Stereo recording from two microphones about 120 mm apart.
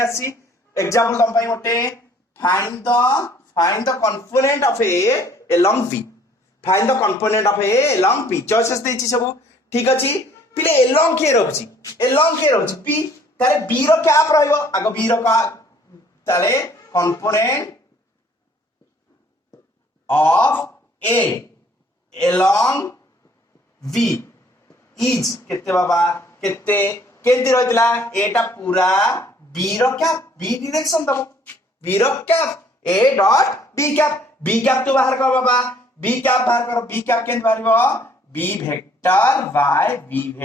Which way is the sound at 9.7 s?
55° left (ahead or behind).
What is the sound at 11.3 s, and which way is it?
Speech, 25° left (ahead or behind).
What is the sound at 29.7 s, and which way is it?
A man's voice, 20° left (ahead or behind).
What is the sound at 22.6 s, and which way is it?
Speech, 25° left (ahead or behind).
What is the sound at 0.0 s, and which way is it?
Speech, 25° left (ahead or behind).